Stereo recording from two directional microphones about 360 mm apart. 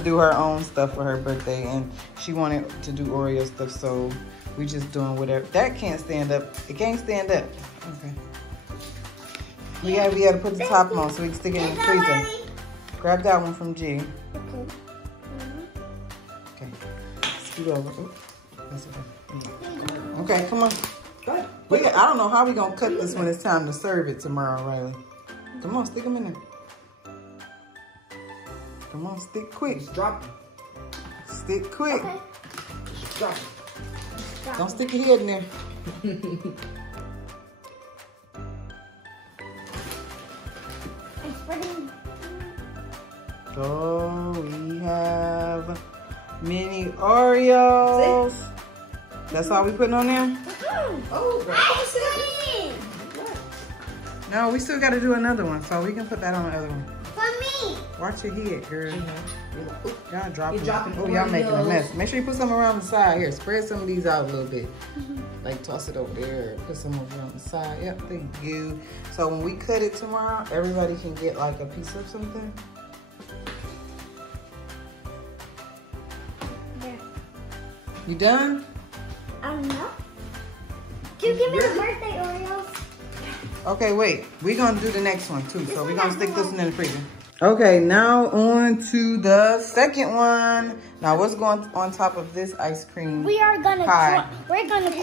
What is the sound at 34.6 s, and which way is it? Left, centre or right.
Music, centre.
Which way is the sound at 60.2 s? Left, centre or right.
Centre.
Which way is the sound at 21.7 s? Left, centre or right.
Centre.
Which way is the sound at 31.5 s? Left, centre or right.
Centre.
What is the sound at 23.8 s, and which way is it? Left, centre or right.
Music, centre.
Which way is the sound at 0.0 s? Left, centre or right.
Centre.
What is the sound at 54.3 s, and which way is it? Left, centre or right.
Speech, centre.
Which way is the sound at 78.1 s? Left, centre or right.
Centre.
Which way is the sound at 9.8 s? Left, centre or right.
Centre.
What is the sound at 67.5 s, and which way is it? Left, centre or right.
Speech, centre.